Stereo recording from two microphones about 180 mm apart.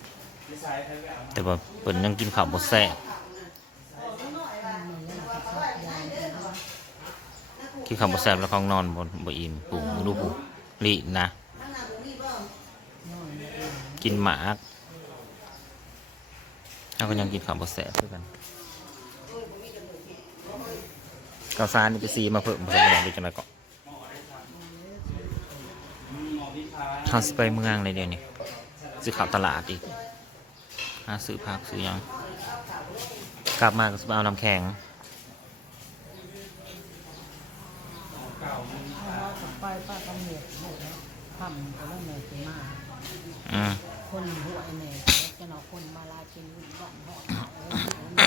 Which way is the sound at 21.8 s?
20° right (ahead or behind).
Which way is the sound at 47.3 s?
10° left (ahead or behind).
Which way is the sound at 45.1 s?
Centre (ahead or behind).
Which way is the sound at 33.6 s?
20° right (ahead or behind).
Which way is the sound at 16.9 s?
5° left (ahead or behind).